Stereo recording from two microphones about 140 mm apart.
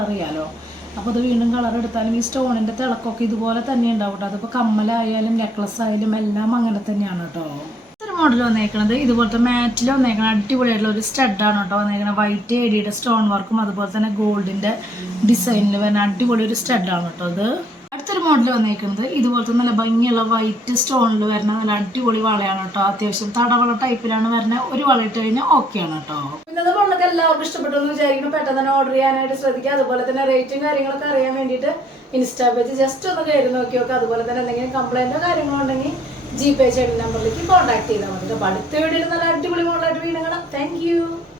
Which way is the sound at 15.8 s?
20° right (ahead or behind).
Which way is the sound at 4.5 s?
25° right (ahead or behind).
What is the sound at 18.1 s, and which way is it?
A woman's voice, 30° right (ahead or behind).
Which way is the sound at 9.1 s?
10° right (ahead or behind).